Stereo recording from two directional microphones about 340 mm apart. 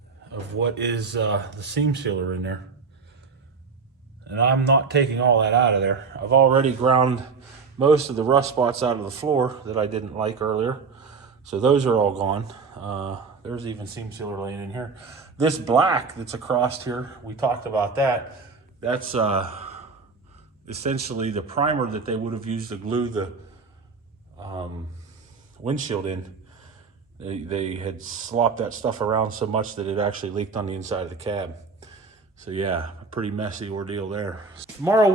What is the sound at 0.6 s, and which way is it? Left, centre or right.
Speech, right.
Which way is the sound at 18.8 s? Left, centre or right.
Centre.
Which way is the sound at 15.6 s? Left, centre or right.
Centre.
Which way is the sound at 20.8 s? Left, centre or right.
Centre.